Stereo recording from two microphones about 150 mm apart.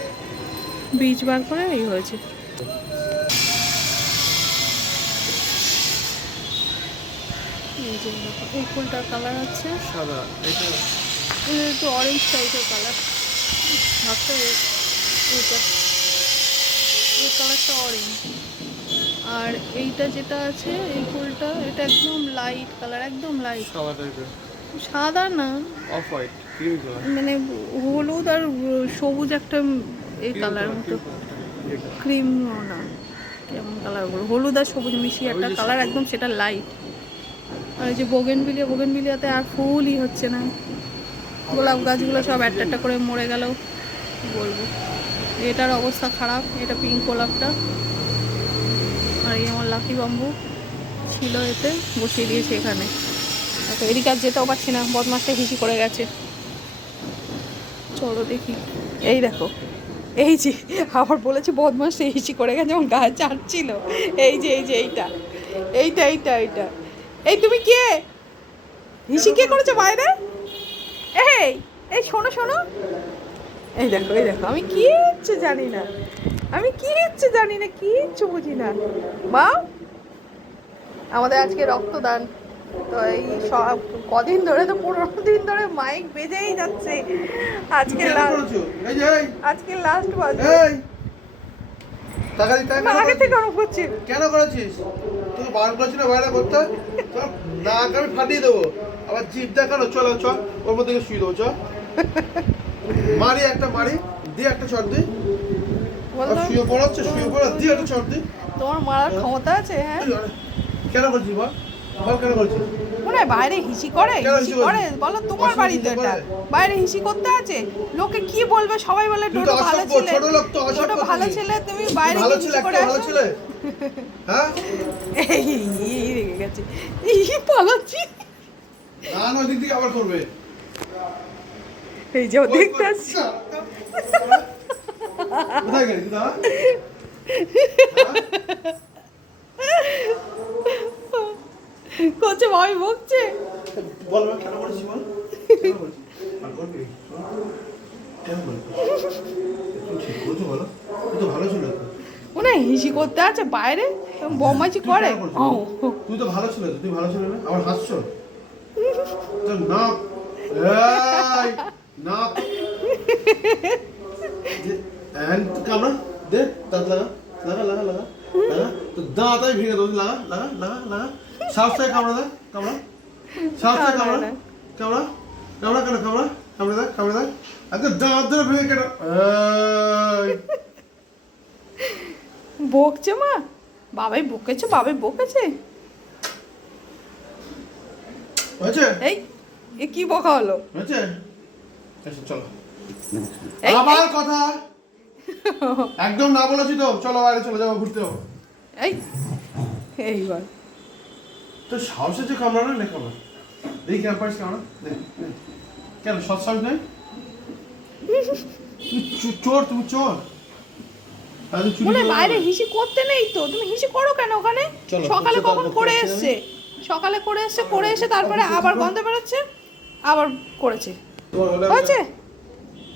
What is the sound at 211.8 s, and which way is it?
A woman's voice, 10° right (ahead or behind).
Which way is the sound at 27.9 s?
10° left (ahead or behind).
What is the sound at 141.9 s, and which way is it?
A woman's voice, 5° right (ahead or behind).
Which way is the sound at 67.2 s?
Centre (ahead or behind).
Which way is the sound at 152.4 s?
5° right (ahead or behind).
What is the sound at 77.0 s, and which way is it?
A woman's voice, centre (ahead or behind).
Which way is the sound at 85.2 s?
25° right (ahead or behind).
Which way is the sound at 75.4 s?
15° right (ahead or behind).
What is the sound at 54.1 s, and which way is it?
Speech, 5° left (ahead or behind).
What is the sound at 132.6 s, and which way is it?
A woman's voice, 15° right (ahead or behind).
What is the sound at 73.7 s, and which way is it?
A woman's voice, 5° right (ahead or behind).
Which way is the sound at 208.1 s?
5° right (ahead or behind).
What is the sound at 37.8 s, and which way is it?
Speech, 5° left (ahead or behind).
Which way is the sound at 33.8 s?
10° left (ahead or behind).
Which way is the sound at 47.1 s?
10° left (ahead or behind).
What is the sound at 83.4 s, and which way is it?
A woman's voice, centre (ahead or behind).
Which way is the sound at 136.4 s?
15° right (ahead or behind).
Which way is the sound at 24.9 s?
10° left (ahead or behind).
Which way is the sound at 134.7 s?
10° right (ahead or behind).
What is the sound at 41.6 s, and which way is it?
Speech, 20° left (ahead or behind).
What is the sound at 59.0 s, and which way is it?
Speech, 10° left (ahead or behind).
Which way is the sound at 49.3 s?
10° left (ahead or behind).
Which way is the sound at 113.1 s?
Centre (ahead or behind).